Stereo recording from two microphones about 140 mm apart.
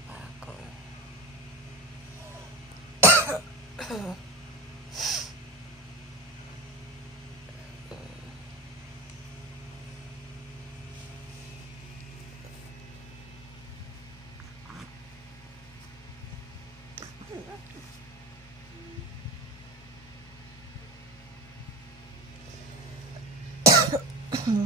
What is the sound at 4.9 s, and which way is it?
Snort, centre (ahead or behind).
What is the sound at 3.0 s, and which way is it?
Cough, 20° right (ahead or behind).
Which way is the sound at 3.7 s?
Centre (ahead or behind).